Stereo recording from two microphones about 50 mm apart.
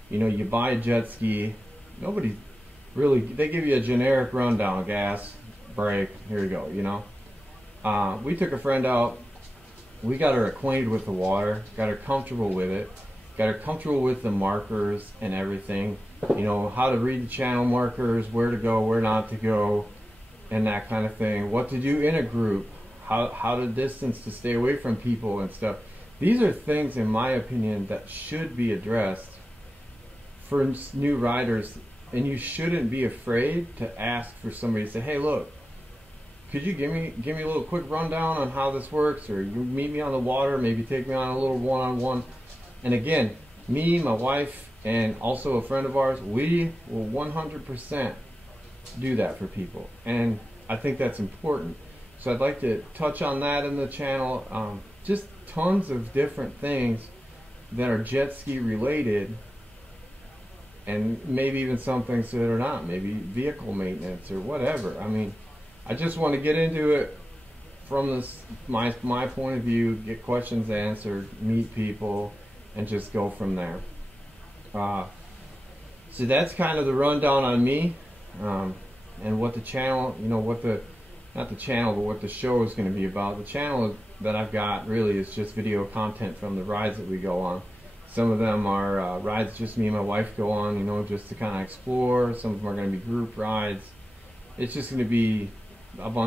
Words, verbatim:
You know, you buy a jet ski, nobody really, they give you a generic rundown, gas, brake, here you go, you know. Uh, we took a friend out, we got her acquainted with the water, got her comfortable with it, got her comfortable with the markers and everything, you know, how to read the channel markers, where to go, where not to go, and that kind of thing, what to do in a group, how, how to distance to stay away from people and stuff. These are things, in my opinion, that should be addressed for new riders, and you shouldn't be afraid to ask for somebody to say, hey, look, could you give me give me a little quick rundown on how this works, or you meet me on the water, maybe take me on a little one-on-one. And again, me, my wife, and also a friend of ours, we will one hundred percent do that for people, and I think that's important. So I'd like to touch on that in the channel. Um, just tons of different things that are jet ski related, and maybe even some things that are not, maybe vehicle maintenance or whatever. I mean, I just want to get into it from this my my point of view, get questions answered, meet people, and just go from there. Uh, so that's kind of the rundown on me, um, and what the channel, you know, what the not the channel, but what the show is going to be about. The channel that I've got really is just video content from the rides that we go on. Some of them are uh, rides just me and my wife go on, you know, just to kind of explore. Some of them are going to be group rides. It's just going to be a bunch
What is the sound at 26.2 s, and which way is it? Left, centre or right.
Speech, right.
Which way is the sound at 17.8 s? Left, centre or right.
Centre.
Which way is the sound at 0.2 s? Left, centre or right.
Right.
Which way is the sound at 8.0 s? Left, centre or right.
Centre.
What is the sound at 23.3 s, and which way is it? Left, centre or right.
Speech, right.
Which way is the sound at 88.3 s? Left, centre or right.
Right.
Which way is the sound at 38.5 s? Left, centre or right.
Right.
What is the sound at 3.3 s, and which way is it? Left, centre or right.
Speech, right.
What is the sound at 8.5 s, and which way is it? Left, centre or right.
Speech, right.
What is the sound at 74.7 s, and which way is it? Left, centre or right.
Speech, right.